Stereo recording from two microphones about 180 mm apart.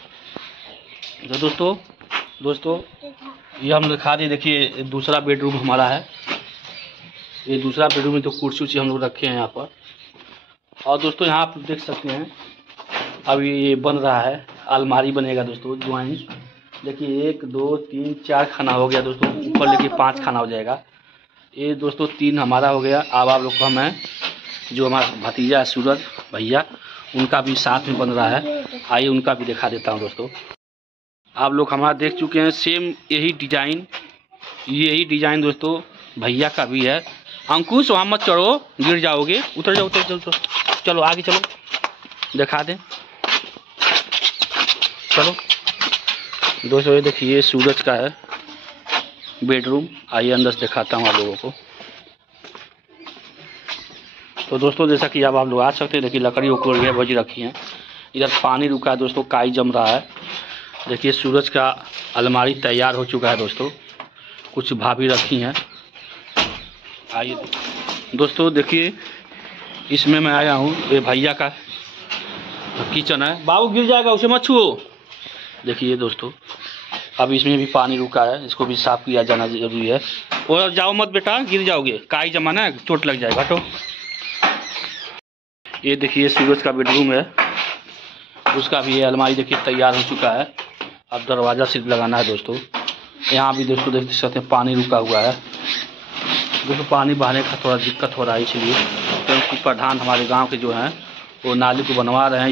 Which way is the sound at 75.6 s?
5° left (ahead or behind).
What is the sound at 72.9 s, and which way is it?
A man's voice, centre (ahead or behind).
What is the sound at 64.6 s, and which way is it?
A man's voice, 5° left (ahead or behind).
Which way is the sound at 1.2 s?
Centre (ahead or behind).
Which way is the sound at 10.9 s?
Centre (ahead or behind).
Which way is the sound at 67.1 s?
Centre (ahead or behind).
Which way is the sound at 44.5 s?
Centre (ahead or behind).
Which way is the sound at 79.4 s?
5° left (ahead or behind).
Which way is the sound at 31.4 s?
Centre (ahead or behind).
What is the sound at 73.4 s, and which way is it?
A man's voice, 25° right (ahead or behind).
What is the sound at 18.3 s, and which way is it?
Speech, 5° right (ahead or behind).